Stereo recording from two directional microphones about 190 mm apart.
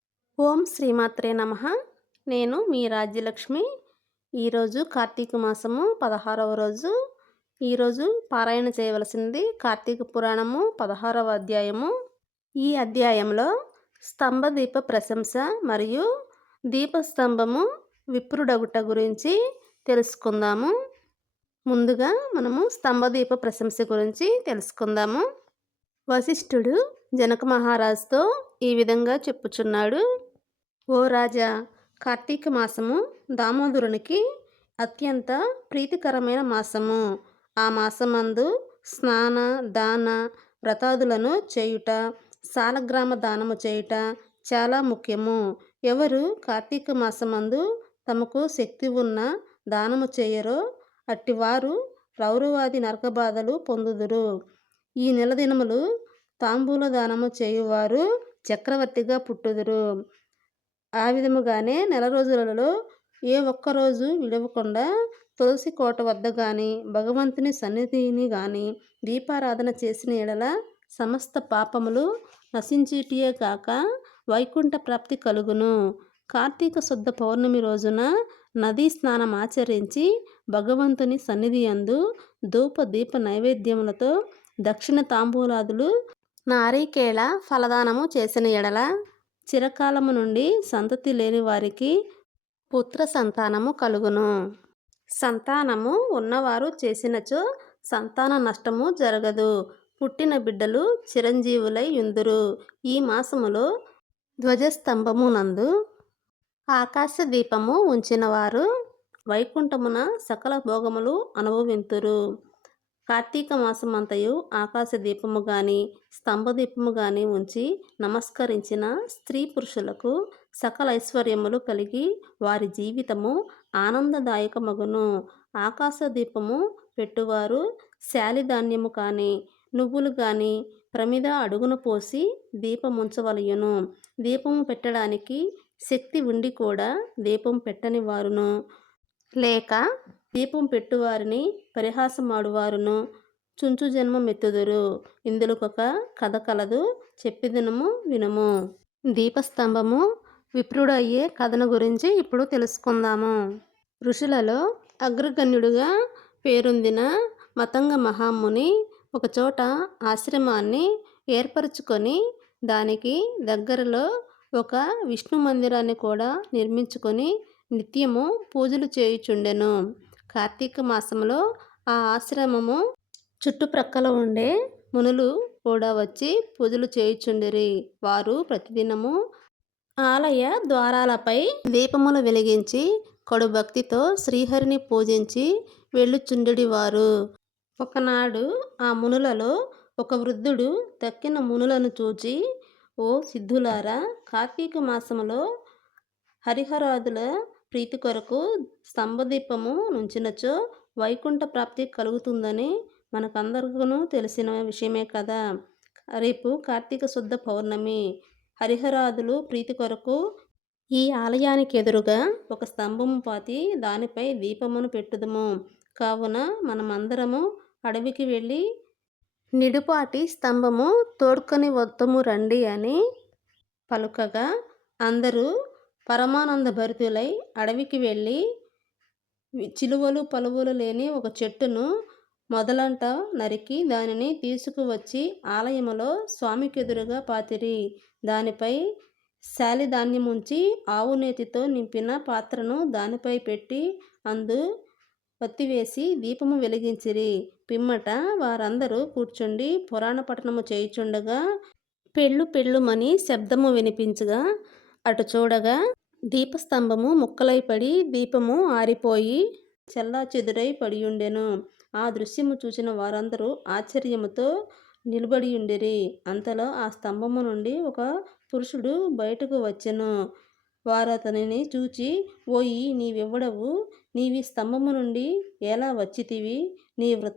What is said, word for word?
ఓం శ్రీమాత్రే నమః. నేను మీ రాజ్యలక్ష్మి. ఈరోజు కార్తీక మాసము పదహారవ రోజు. ఈరోజు పారాయణ చేయవలసింది కార్తీక పురాణము పదహారవ అధ్యాయము. ఈ అధ్యాయంలో స్తంభ దీప ప్రశంస మరియు దీపస్తంభము విప్రుడగుట గురించి తెలుసుకుందాము. ముందుగా మనము స్తంభదీప ప్రశంస గురించి తెలుసుకుందాము. వశిష్ఠుడు జనక మహారాజుతో ఈ విధంగా చెప్పుచున్నాడు. ఓ రాజా, కార్తీక మాసము దామోదరునికి అత్యంత ప్రీతికరమైన మాసము. ఆ మాసమందు స్నాన దాన వ్రతాదులను చేయుట, సాలగ్రామ దానము చేయుట చాలా ముఖ్యము. ఎవరు కార్తీక మాసమందు తమకు శక్తి ఉన్న దానము చేయరో అట్టివారు రౌరవాది నరకబాధలు పొందుదురు. ఈ నెల దినములు తాంబూల దానము చేయువారు చక్రవర్తిగా పుట్టుదురు. ఆ విధముగానే నెల రోజులలో ఏ ఒక్కరోజు విడవకుండా తులసి కోట వద్ద కానీ భగవంతుని సన్నిధిని కానీ దీపారాధన చేసిన ఎడల సమస్త పాపములు నశించేటియే కాక వైకుంఠ ప్రాప్తి కలుగును. కార్తీక శుద్ధ పౌర్ణమి రోజున నదీ స్నానం ఆచరించి భగవంతుని సన్నిధి యందు ధూప దీప నైవేద్యములతో దక్షిణ తాంబూలాదులు నారికేళ ఫలదానము చేసిన ఎడల చిరకాలము నుండి సంతతి లేని వారికి పుత్ర సంతానము కలుగును. సంతానము ఉన్నవారు చేసినచో సంతాన నష్టము జరగదు. పుట్టిన బిడ్డలు చిరంజీవులై యుందురు. ఈ మాసములో ధ్వజస్తంభము నందు ఆకాశ దీపము ఉంచిన వారు వైకుంఠమున సకల భోగములు అనుభవింతురు. కార్తీక మాసమంతయు ఆకాశ దీపము కానీ స్తంభదీపము కానీ ఉంచి నమస్కరించిన స్త్రీ పురుషులకు సకల ఐశ్వర్యములు కలిగి వారి జీవితము ఆనందదాయకమగును. ఆకాశ దీపము పెట్టువారు శాలిధాన్యము కానీ నువ్వులు కానీ ప్రమిద అడుగున పోసి దీపముంచవలయును. దీపము పెట్టడానికి శక్తి ఉండి కూడా దీపం పెట్టని వారును, లేక దీపం పెట్టువారిని పరిహాసమాడువారును చుంచు జన్మ మెత్తుదురు. ఇందులోకొక కథ కలదు, చెప్పిదినము వినుము. దీపస్తంభము విప్రుడు అయ్యే కథను గురించి ఇప్పుడు తెలుసుకుందాము. ఋషులలో అగ్రగణ్యుడుగా పేరొందిన మతంగ మహాముని ఒకచోట ఆశ్రమాన్ని ఏర్పరచుకొని దానికి దగ్గరలో ఒక విష్ణు మందిరాన్ని కూడా నిర్మించుకొని నిత్యము పూజలు చేయుచుండెను. కార్తీక మాసంలో ఆ ఆశ్రమము చుట్టుప్రక్కల ఉండే మునులు కూడా వచ్చి పూజలు చేయుచుండిరి. వారు ప్రతిదినము ఆలయ ద్వారాలపై దీపములు వెలిగించి కడు భక్తితో శ్రీహరిని పూజించి వెళ్ళుచుండెడి వారు. ఒకనాడు ఆ మునులలో ఒక వృద్ధుడు తక్కిన మునులను చూచి, ఓ సిద్ధులారా, కార్తీక మాసములో హరిహరాదుల ప్రీతి కొరకు స్తంభదీపము నుంచినచో వైకుంఠ ప్రాప్తి కలుగుతుందని మనకందరికీ తెలిసిన విషయమే కదా. రేపు కార్తీక శుద్ధ పౌర్ణమి. హరిహరాదులు ప్రీతి కొరకు ఈ ఆలయానికి ఎదురుగా ఒక స్తంభము పాతి దానిపై దీపమును పెట్టుదము. కావున మనమందరము అడవికి వెళ్ళి నిడుపాటి స్తంభము తోడ్కొని వద్దము రండి అని పలుకగా అందరూ పరమానంద భరితులై అడవికి వెళ్ళి చిలువలు పలువలు లేని ఒక చెట్టును మొదలంట నరికి దానిని తీసుకువచ్చి ఆలయములో స్వామికి ఎదురుగా పాతిరి. దానిపై శాలిధాన్యముంచి ఆవు నేతితో నింపిన పాత్రను దానిపై పెట్టి అందు వత్తివేసి దీపము వెలిగించిరి. పిమ్మట వారందరూ కూర్చుండి పురాణ పఠనము చేయుచుండగా పెళ్ళు పెళ్ళుమని శబ్దము వినిపించగా అటు చూడగా దీపస్తంభము ముక్కలై పడి దీపము ఆరిపోయి చెల్లా చెదురై పడియుండెను. ఆ దృశ్యము చూసిన వారందరూ ఆశ్చర్యముతో నిలబడి ఉండిరి. అంతలో ఆ స్తంభము నుండి ఒక పురుషుడు బయటకు వచ్చెను. వారు అతనిని చూచి, ఓయి నీవెవ్వడవు? నీవి స్తంభము నుండి ఎలా వచ్చితివి? నీ వృత్త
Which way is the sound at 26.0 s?
15° left (ahead or behind).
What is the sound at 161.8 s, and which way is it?
A woman's voice, 25° left (ahead or behind).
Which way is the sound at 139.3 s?
20° left (ahead or behind).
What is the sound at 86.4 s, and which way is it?
Speech, 15° left (ahead or behind).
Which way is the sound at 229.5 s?
25° left (ahead or behind).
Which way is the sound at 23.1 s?
10° left (ahead or behind).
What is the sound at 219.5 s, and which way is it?
A woman's voice, 15° left (ahead or behind).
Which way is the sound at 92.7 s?
20° left (ahead or behind).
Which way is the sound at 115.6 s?
20° left (ahead or behind).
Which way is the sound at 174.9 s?
30° left (ahead or behind).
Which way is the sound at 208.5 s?
25° left (ahead or behind).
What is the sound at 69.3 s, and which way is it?
Speech, 10° left (ahead or behind).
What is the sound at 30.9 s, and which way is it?
A woman's voice, 10° left (ahead or behind).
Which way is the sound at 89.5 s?
30° left (ahead or behind).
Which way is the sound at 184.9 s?
20° left (ahead or behind).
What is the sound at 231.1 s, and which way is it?
A woman's voice, 25° left (ahead or behind).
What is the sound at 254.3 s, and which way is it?
A woman's voice, 30° left (ahead or behind).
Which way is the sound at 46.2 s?
10° left (ahead or behind).